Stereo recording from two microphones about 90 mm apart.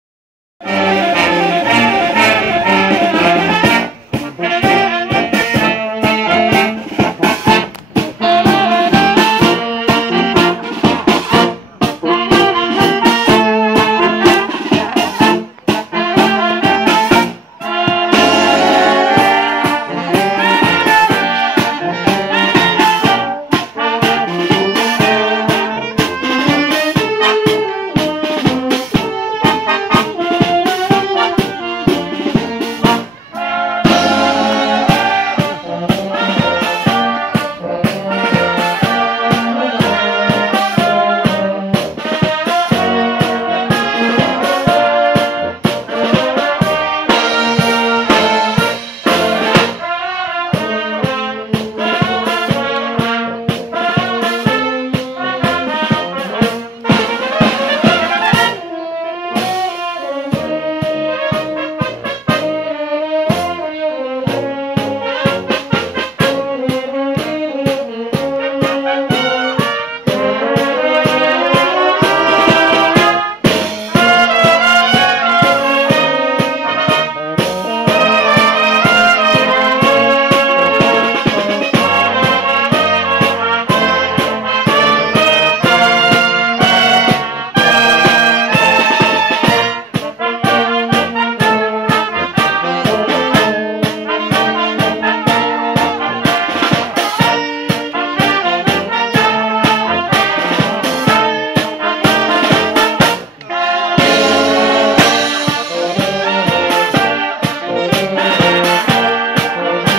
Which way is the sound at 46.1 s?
20° right (ahead or behind).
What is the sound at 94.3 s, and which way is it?
Brass instrument, 35° right (ahead or behind).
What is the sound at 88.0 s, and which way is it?
Music, 30° right (ahead or behind).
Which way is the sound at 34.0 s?
20° right (ahead or behind).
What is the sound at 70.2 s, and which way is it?
Brass instrument, 25° right (ahead or behind).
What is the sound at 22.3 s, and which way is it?
Music, 25° right (ahead or behind).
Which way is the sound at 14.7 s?
15° right (ahead or behind).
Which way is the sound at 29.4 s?
30° right (ahead or behind).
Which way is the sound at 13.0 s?
25° right (ahead or behind).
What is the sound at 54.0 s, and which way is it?
Music, 35° right (ahead or behind).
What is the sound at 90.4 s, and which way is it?
Music, 30° right (ahead or behind).